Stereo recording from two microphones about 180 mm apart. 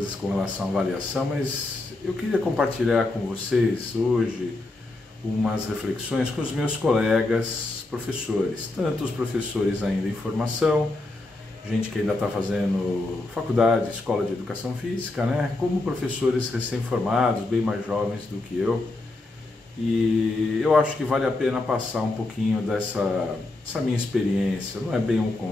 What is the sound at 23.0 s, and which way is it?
Speech, 5° right (ahead or behind).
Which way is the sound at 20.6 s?
Centre (ahead or behind).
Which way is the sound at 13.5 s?
5° right (ahead or behind).